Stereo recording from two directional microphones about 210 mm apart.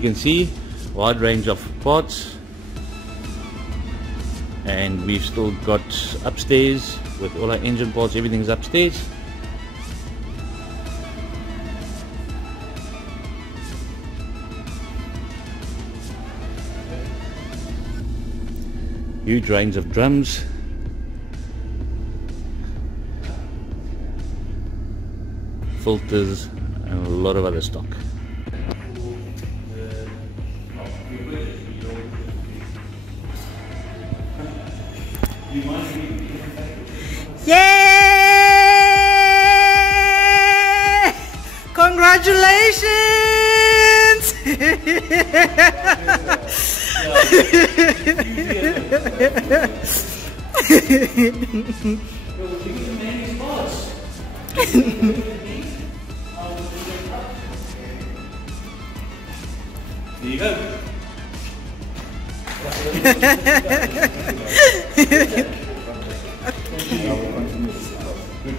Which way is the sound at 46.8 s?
5° left (ahead or behind).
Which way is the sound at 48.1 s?
5° left (ahead or behind).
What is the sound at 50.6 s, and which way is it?
Music, 10° right (ahead or behind).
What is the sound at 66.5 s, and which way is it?
Music, 5° right (ahead or behind).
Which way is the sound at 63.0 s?
5° right (ahead or behind).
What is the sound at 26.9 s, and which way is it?
Speech, 20° right (ahead or behind).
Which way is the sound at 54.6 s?
5° right (ahead or behind).